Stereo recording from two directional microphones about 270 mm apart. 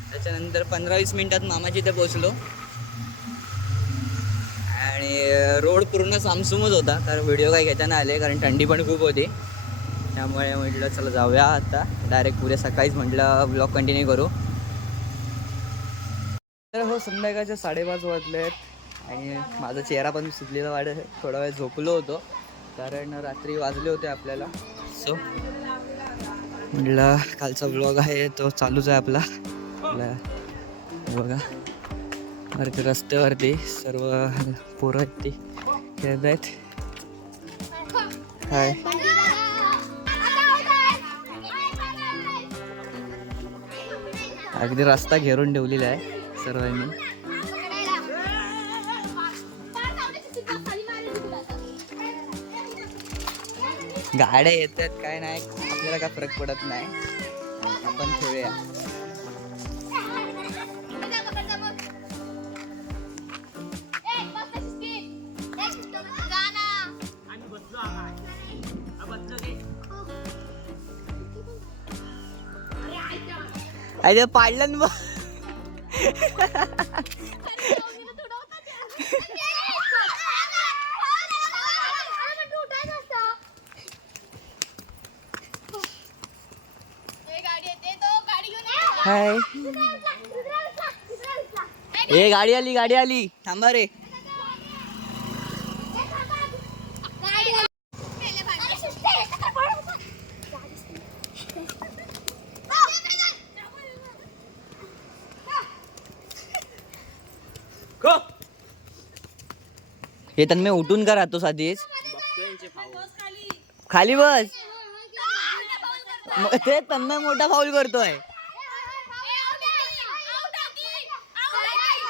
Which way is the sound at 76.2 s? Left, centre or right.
Centre.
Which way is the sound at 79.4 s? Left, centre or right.
Centre.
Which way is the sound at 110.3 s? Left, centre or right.
Centre.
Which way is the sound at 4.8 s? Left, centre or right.
Centre.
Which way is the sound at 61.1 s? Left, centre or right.
Centre.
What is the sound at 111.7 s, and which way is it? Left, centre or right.
Children playing, centre.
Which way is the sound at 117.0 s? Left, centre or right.
Centre.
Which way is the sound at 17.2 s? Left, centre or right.
Centre.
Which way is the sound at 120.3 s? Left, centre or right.
Left.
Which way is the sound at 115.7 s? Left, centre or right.
Left.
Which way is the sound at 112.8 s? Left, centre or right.
Right.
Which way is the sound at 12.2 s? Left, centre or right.
Centre.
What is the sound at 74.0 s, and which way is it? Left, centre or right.
Speech, centre.